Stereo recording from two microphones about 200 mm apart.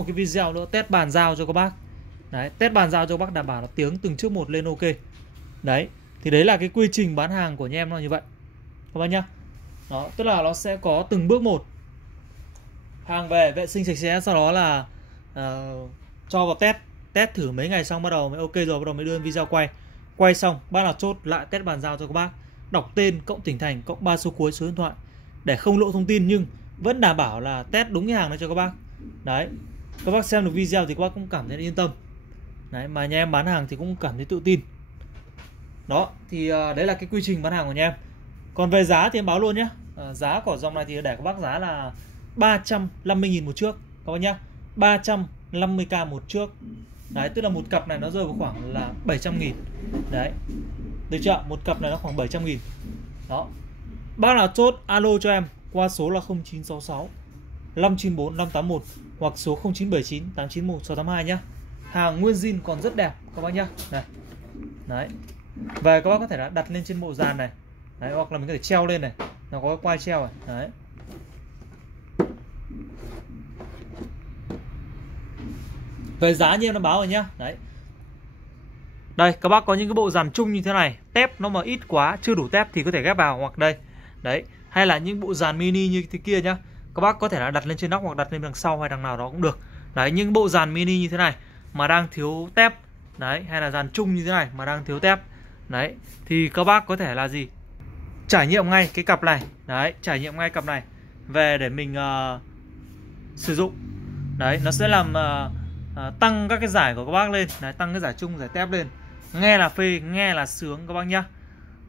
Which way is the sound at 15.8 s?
30° right (ahead or behind).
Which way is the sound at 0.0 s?
45° right (ahead or behind).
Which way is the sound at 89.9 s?
5° right (ahead or behind).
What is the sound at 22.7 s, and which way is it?
A man's voice, 45° right (ahead or behind).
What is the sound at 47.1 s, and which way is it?
Speech, 45° right (ahead or behind).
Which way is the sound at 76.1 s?
30° right (ahead or behind).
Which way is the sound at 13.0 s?
35° right (ahead or behind).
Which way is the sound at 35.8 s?
45° right (ahead or behind).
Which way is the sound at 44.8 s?
35° right (ahead or behind).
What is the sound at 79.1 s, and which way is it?
Speech, 5° right (ahead or behind).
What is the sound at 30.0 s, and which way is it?
A man's voice, 40° right (ahead or behind).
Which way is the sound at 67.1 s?
55° right (ahead or behind).